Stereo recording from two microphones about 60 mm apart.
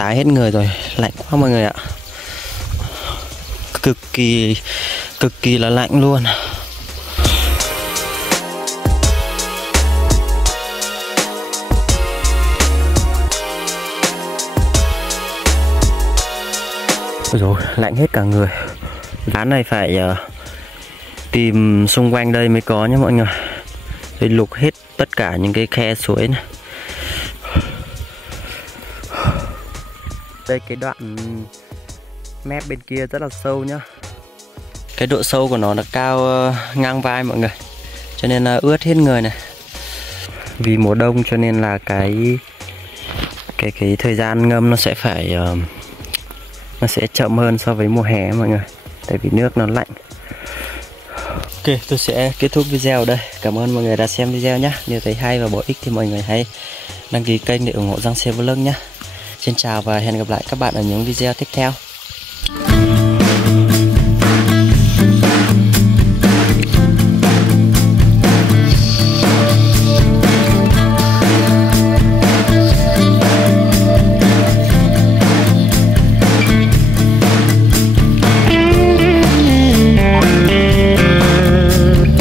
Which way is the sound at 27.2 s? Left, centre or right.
Centre.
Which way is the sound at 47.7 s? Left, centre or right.
Right.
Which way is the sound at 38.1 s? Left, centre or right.
Centre.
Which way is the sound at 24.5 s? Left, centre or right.
Centre.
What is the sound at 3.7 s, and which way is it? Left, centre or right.
Speech, centre.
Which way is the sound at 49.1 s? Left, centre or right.
Right.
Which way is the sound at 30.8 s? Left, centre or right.
Centre.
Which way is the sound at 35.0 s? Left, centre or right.
Centre.